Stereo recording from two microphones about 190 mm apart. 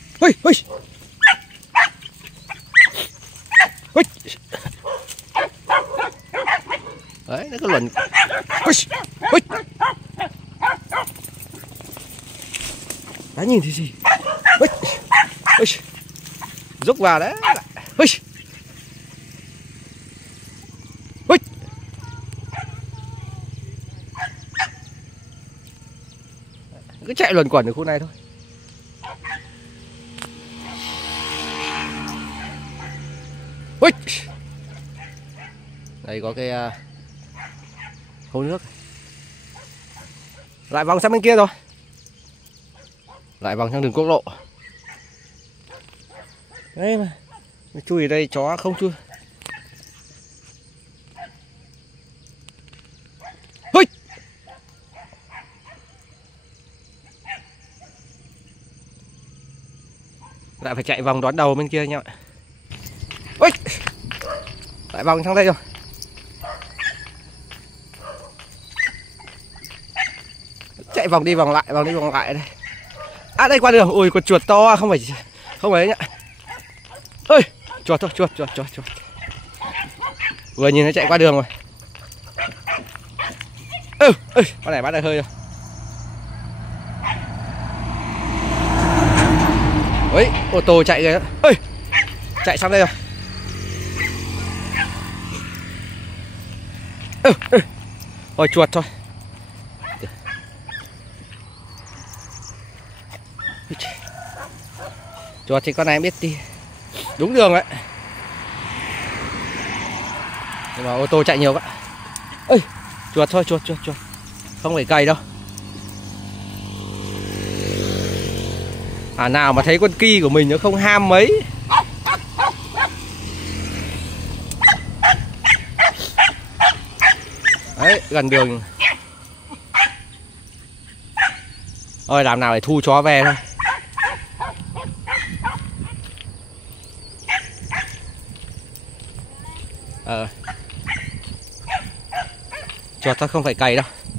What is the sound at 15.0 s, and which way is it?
Bow-wow, 15° right (ahead or behind).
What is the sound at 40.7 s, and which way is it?
Speech, 10° right (ahead or behind).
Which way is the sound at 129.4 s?
30° right (ahead or behind).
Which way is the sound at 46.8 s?
30° right (ahead or behind).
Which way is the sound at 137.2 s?
5° right (ahead or behind).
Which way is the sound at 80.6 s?
5° left (ahead or behind).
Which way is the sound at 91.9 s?
60° left (ahead or behind).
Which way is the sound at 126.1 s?
40° right (ahead or behind).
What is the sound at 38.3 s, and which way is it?
Speech, 10° right (ahead or behind).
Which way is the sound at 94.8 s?
50° left (ahead or behind).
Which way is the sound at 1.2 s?
Centre (ahead or behind).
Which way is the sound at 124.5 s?
20° right (ahead or behind).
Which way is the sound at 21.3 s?
10° right (ahead or behind).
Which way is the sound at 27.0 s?
Centre (ahead or behind).